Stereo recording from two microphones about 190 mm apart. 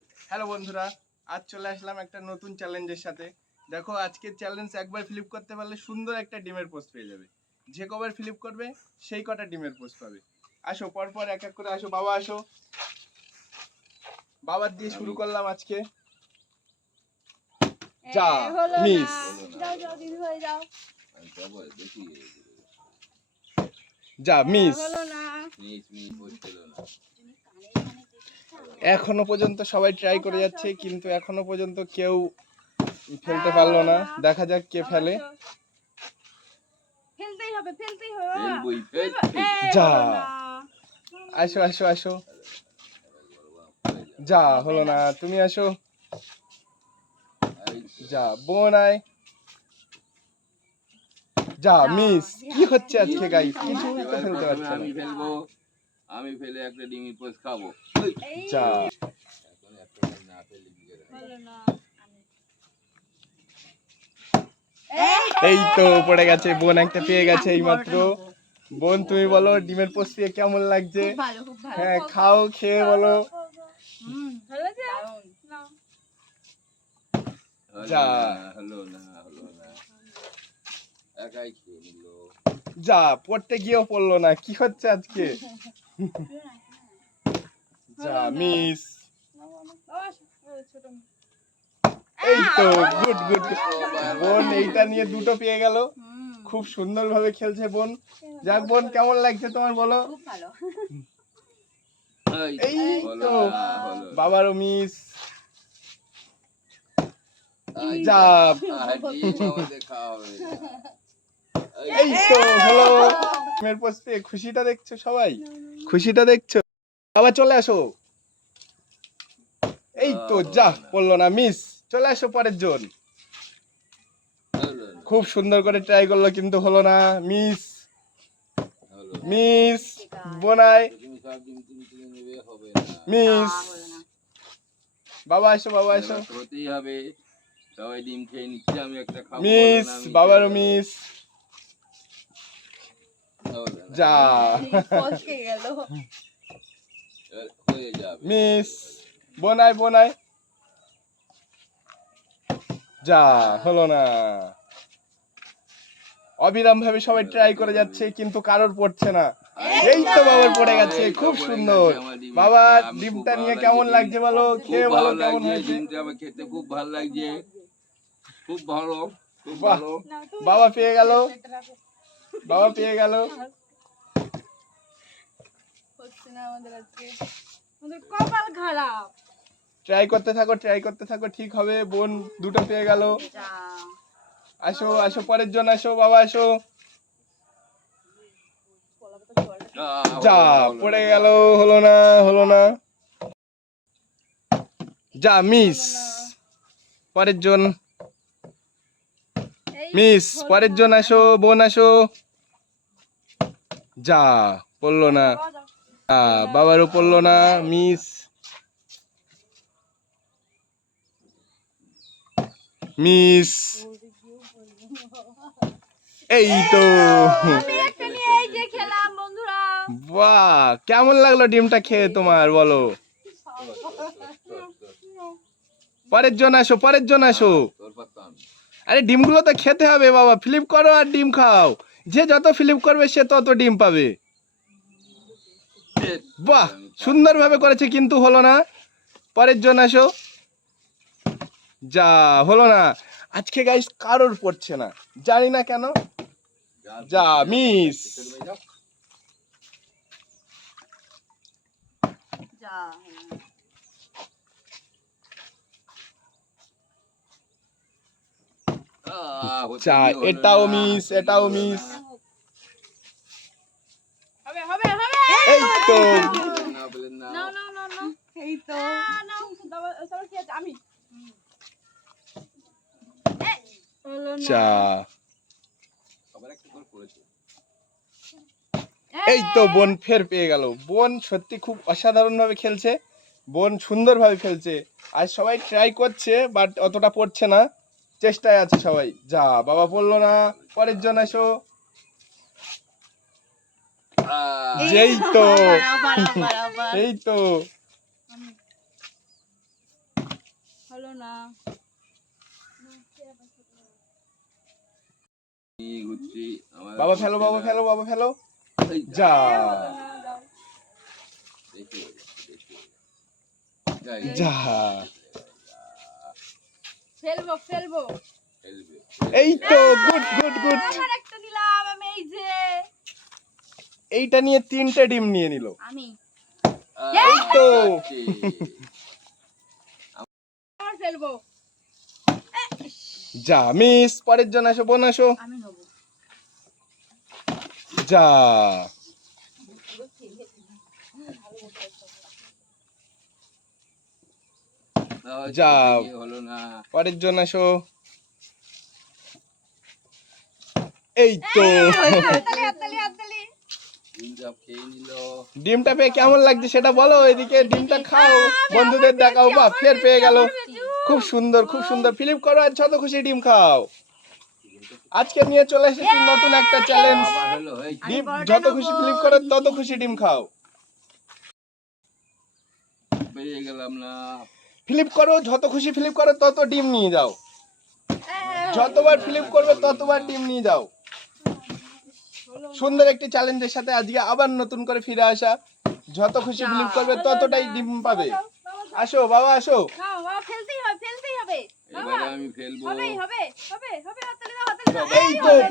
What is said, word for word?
Hello বন্ধুরা, আজ চলে আসলাম একটা নতুন চ্যালেঞ্জের সাথে। দেখো, আজকের চ্যালেঞ্জ একবার ফ্লিপ করতে পারলে সুন্দর একটা ডিমের পোস্ট পেয়ে যাবে। যে কবার ফ্লিপ করবে সেই কটা ডিমের পোস্ট পাবে। আসো পরপর এক এক করে আসো। বাবা আসো, বাবার দিয়ে শুরু করলাম আজকে। যা মিস, যাও যাও দিদি ভাই যাও। যা মিস, হলো না মিস মিস পোস্ট হলো না। এখনো পর্যন্ত সবাই ট্রাই করে যাচ্ছে, কিন্তু এখনো পর্যন্ত কেউ ফেলতে পারলো না। দেখা যাক কে ফেলে। ফেলতেই হবে, ফেলতেই হবে। যা, আসো আসো আসো। যা, হলো না। তুমি আসো। যা, বোন আয়। যা মিস। কি হচ্ছে আজকে গাইস? কিছু তো ফেলতে পারছে না। আমি ফেলবো, আমি ফেলে একটা ডিমের পোস্ট খাবো। যা, এখন একটা না ফেলে দিকে হলো না। এই তো পড়ে গেছে। বোন একটা পেয়ে গেছে এইমাত্র। বোন তুমি বলো ডিমের পোস্ট পেয়ে কেমন লাগছে? হ্যাঁ, খাও, খেয়ে বলো। যা, হলো না হলো না। একাই খেয়ে নিল। যা, পড়তে গিয়েও পড়লো না। কি হচ্ছে আজকে? যা মিস। এই তো গুড গুড। বোন এইটা নিয়ে দুটো পেয়ে গেল। খুব সুন্দর ভাবে খেলছে বোন। যাক বোন, কেমন লাগছে তোমার বলো? খুব ভালো। এই তো বাবারও মিস। যা, এই তো হলো। ডিমের পোস্টে খুশিটা দেখছো সবাই? খুশিটা দেখছো? বাবা চলে আসো। এই তো, যা পড়লো না, মিস। চলে আসো পরের জন। খুব সুন্দর করে ট্রাই করলো কিন্তু হলো না, মিস মিস। বোনাই মিস। বাবা আসো, বাবা আসো। হতেই হবে, সবাই ডিম খেয়ে নিচ্ছে, আমি একটা খাবো। মিস, বাবারও মিস। যা, ফসকে গেল। হয়ে যাবে মিস। বোনাই বোনাই। যা, হলো না। অবিরাম ভাবে সবাই ট্রাই করে যাচ্ছে, কিন্তু কারোর পড়ছে না। এই তো বাবার পড়ে গেছে। খুব সুন্দর। বাবা ডিমটা নিয়ে কেমন লাগছে বলো? খেয়ে বলো কেমন হয়েছে? ডিমটা আমার খেতে খুব ভালো লাগছে। খুব ভালো, খুব ভালো। বাবা পেয়ে গেল, বাবা পেয়ে গেল। হচ্ছে না আমাদের আজকে, আমাদের কপাল খারাপ। ট্রাই করতে থাকো, ট্রাই করতে থাকো, ঠিক হবে। বোন দুটো পেয়ে গেল। আসো আসো পরের জন আসো। বাবা আসো। যা, পড়ে গেল। হলো না হলো না। যা মিস। পরের জন মিস। পরের জন আসো। বোন আসো। যা, পড়লো না। বাবারও পড়লো না, মিস। মিস এই তো বাহ, কেমন লাগলো ডিমটা খেয়ে তোমার বলো? পরের জন আসো, পরের জন আসো। আরে ডিমগুলো তো খেতে হবে বাবা, ফ্লিপ করো আর ডিম খাও। যে যত ফ্লিপ করবে সে তত ডিম পাবে। বাহ, সুন্দরভাবে করেছে কিন্তু হলো না। পরের জন আসো। যা হলো না। আজকে গাইস কারোর পড়ছে না, জানি না কেন। যা মিস। এটাও মিস, এটাও মিস। এই তো এই তো এই তো বোন ফের পেয়ে গেল। বোন সত্যি খুব অসাধারণ ভাবে খেলছে, বোন সুন্দর ভাবে খেলছে। আজ সবাই ট্রাই করছে বাট অতটা পড়ছে না, চেষ্টায় আছে সবাই। যা বাবা পড়লো না। পরের জন আসো। এই তো এই তো হলো না। বাবা ফেলো, বাবা ফেলো, বাবা ফেলো। যা যা ফেলবো ফেলবো। এই তো গুড গুড গুড। আরেকটা নিলাম আমি। এই যে এইটা নিয়ে তিনটে ডিম নিয়ে নিল আমি। এই তো আর ফেলবো। যা মিস। পরের জন আসো, বোন আসো। আমি নেব। যা যাও, হলো না। পরের জন আসো। এই তো ডিমটা পেয়ে কেমন লাগছে সেটা বলো। এদিকে ডিমটা খাও, বন্ধুদের দেখাও। বা ফের পেয়ে গেল। খুব সুন্দর, খুব সুন্দর। ফিলিপ করো আর যত খুশি ডিম খাও। আজকে নিয়ে চলে এসেছি নতুন একটা চ্যালেঞ্জ। ডিম যত খুশি ফিলিপ করো তত খুশি ডিম খাও। পেয়ে গেলাম না। ফ্লিপ করো, যত খুশি ফ্লিপ করো তত ডিম নিয়ে যাও। যতবার ফ্লিপ করবে ততবার ডিম নিয়ে যাও। সুন্দর একটি চ্যালেঞ্জের সাথে আজকে আবার নতুন করে ফিরে আসা। যত খুশি ফ্লিপ করবে ততটাই ডিম পাবে। আসো বাবা আসো। ফেলতেই হবে, ফেলতেই হবে। এবারে আমি ফেলবো। হবে হবে হবে হবে। এই তো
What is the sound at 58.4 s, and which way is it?
Speech, 50° left (ahead or behind).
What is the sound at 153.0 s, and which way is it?
Speech, 55° left (ahead or behind).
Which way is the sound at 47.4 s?
10° right (ahead or behind).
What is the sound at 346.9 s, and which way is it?
Speech, 60° left (ahead or behind).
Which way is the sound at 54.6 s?
10° right (ahead or behind).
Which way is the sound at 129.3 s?
55° left (ahead or behind).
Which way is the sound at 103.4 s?
15° right (ahead or behind).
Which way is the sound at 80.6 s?
15° right (ahead or behind).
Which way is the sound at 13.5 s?
15° right (ahead or behind).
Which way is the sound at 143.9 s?
55° left (ahead or behind).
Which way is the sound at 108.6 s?
20° right (ahead or behind).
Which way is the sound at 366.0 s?
10° right (ahead or behind).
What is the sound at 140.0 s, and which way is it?
Speech, 55° left (ahead or behind).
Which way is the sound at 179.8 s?
55° left (ahead or behind).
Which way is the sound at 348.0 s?
15° right (ahead or behind).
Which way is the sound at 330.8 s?
Centre (ahead or behind).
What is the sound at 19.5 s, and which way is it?
Speech, 15° right (ahead or behind).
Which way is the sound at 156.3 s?
55° left (ahead or behind).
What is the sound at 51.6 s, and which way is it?
Speech, 50° left (ahead or behind).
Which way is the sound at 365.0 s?
25° left (ahead or behind).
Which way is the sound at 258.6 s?
10° right (ahead or behind).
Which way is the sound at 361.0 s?
55° left (ahead or behind).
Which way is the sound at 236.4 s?
60° left (ahead or behind).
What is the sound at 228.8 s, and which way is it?
A man's voice, 55° left (ahead or behind).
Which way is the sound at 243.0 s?
60° left (ahead or behind).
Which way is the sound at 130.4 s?
55° left (ahead or behind).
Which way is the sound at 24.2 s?
55° left (ahead or behind).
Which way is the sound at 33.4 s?
55° left (ahead or behind).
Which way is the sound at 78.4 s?
10° right (ahead or behind).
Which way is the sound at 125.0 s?
55° left (ahead or behind).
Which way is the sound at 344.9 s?
10° right (ahead or behind).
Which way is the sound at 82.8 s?
55° left (ahead or behind).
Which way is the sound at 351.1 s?
55° left (ahead or behind).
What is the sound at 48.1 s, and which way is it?
Speech, 45° left (ahead or behind).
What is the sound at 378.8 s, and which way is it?
A man's voice, 30° left (ahead or behind).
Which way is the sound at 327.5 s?
40° left (ahead or behind).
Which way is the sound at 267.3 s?
Centre (ahead or behind).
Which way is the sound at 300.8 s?
5° right (ahead or behind).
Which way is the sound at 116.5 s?
50° left (ahead or behind).